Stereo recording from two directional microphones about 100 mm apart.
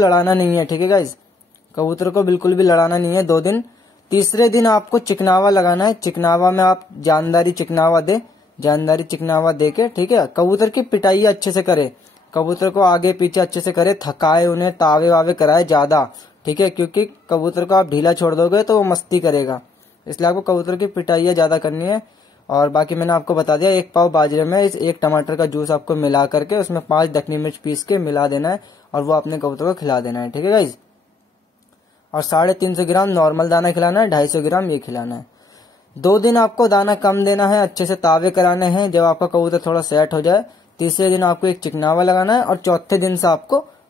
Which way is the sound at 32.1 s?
40° left (ahead or behind).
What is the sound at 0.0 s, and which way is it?
Speech, 35° left (ahead or behind).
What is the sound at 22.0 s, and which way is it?
Speech, 40° left (ahead or behind).